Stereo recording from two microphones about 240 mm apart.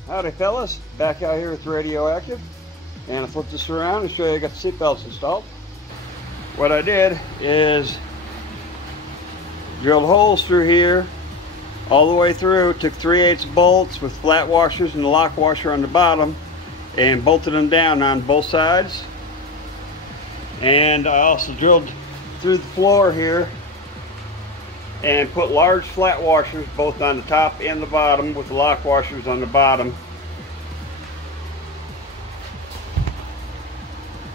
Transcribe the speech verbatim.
Howdy fellas, back out here with Radioactive, and I'll flip this around and show you I got the seat belts installed. What I did is drilled holes through here all the way through, took three eighths bolts with flat washers and the lock washer on the bottom and bolted them down on both sides. And I also drilled through the floor here and put large flat washers both on the top and the bottom with the lock washers on the bottom.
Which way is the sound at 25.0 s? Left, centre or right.
Centre.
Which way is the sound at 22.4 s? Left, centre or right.
Centre.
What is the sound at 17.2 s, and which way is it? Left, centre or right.
Speech, centre.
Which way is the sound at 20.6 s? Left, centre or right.
Left.